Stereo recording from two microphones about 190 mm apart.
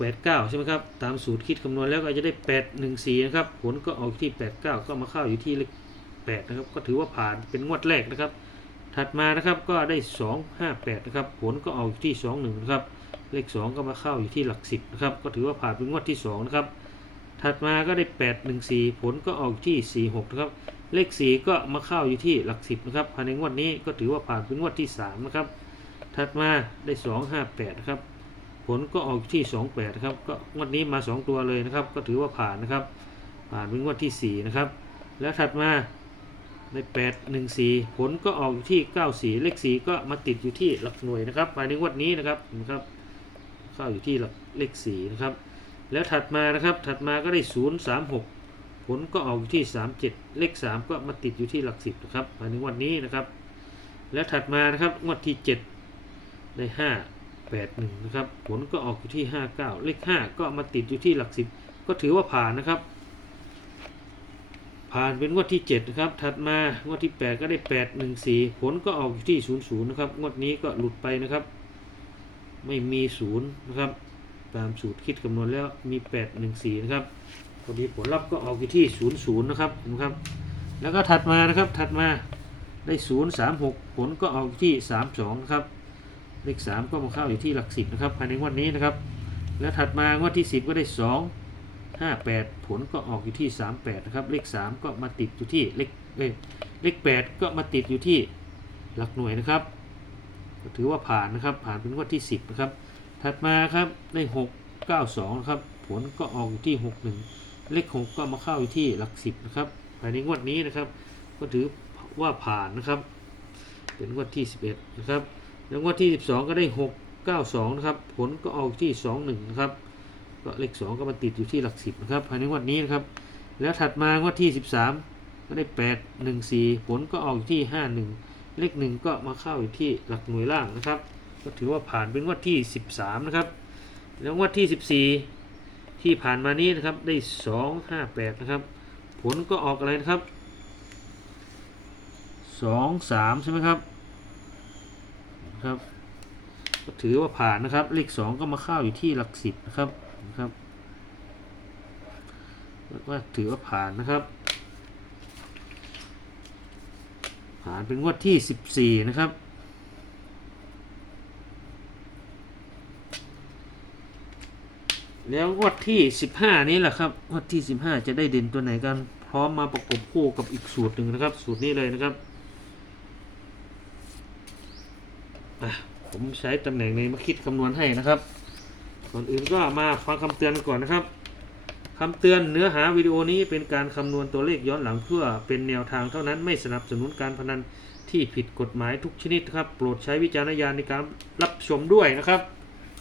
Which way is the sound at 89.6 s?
25° left (ahead or behind).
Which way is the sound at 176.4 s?
5° left (ahead or behind).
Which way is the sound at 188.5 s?
10° left (ahead or behind).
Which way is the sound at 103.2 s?
25° left (ahead or behind).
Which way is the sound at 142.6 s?
25° left (ahead or behind).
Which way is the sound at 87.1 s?
25° left (ahead or behind).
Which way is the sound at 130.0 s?
10° left (ahead or behind).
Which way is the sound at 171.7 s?
5° left (ahead or behind).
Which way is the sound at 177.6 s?
20° left (ahead or behind).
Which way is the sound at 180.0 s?
20° left (ahead or behind).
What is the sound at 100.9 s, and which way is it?
Speech, 25° left (ahead or behind).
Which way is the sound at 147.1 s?
10° left (ahead or behind).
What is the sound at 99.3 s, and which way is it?
Speech, 25° left (ahead or behind).